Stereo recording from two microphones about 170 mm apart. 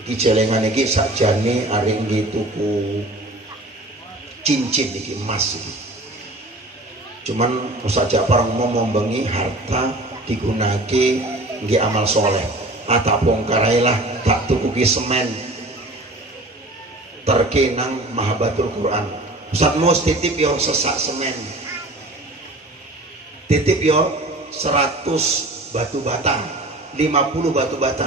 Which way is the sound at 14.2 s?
40° right (ahead or behind).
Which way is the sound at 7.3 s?
40° right (ahead or behind).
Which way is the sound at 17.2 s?
40° right (ahead or behind).